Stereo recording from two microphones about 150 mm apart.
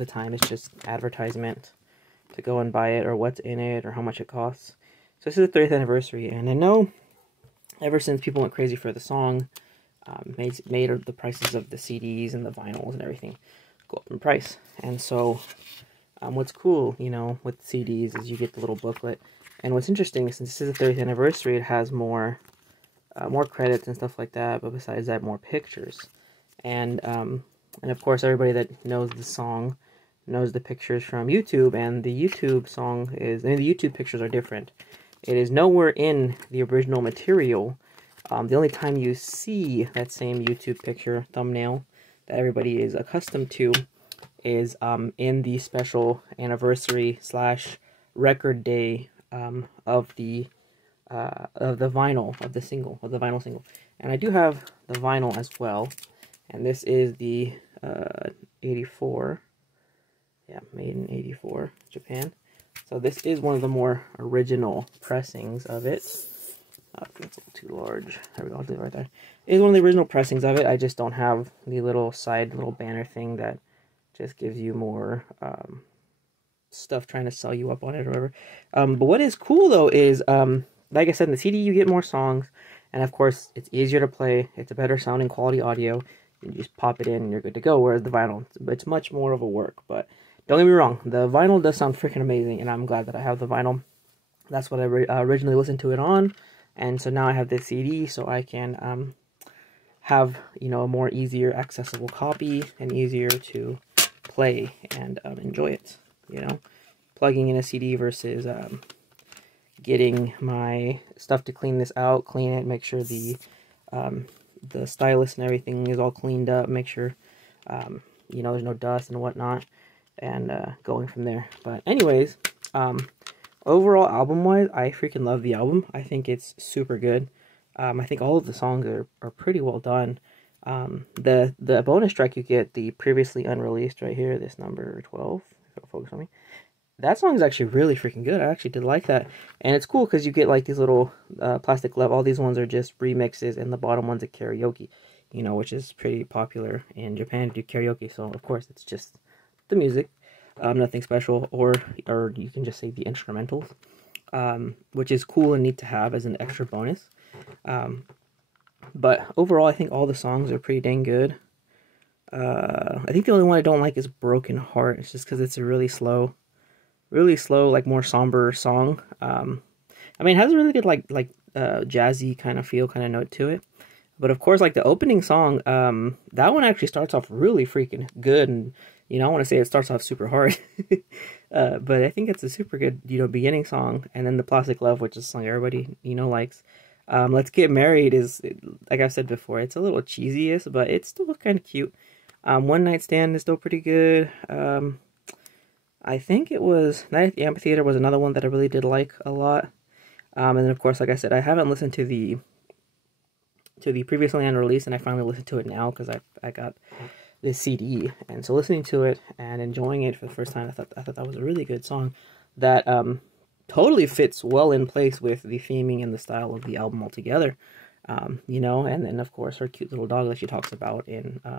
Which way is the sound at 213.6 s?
65° right (ahead or behind).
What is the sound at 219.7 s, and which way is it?
Speech, 60° right (ahead or behind).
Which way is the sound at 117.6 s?
45° right (ahead or behind).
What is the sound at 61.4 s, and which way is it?
Speech, 55° right (ahead or behind).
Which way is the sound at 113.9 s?
45° right (ahead or behind).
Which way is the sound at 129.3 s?
40° right (ahead or behind).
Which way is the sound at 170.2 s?
50° right (ahead or behind).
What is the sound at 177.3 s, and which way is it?
Speech, 45° right (ahead or behind).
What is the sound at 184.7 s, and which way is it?
Speech, 40° right (ahead or behind).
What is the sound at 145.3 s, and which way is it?
Speech, 55° right (ahead or behind).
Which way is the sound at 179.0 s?
60° right (ahead or behind).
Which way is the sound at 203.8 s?
55° right (ahead or behind).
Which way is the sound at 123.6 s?
20° right (ahead or behind).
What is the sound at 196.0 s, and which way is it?
Speech, 60° right (ahead or behind).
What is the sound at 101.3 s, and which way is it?
Speech, 40° right (ahead or behind).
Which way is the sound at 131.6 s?
30° right (ahead or behind).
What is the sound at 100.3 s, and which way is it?
Speech, 25° right (ahead or behind).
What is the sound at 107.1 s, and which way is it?
Speech, 60° right (ahead or behind).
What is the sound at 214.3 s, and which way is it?
Speech, 40° right (ahead or behind).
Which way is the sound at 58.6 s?
20° right (ahead or behind).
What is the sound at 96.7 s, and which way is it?
Speech, 20° right (ahead or behind).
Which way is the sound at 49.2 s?
60° right (ahead or behind).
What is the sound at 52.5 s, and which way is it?
Speech, 55° right (ahead or behind).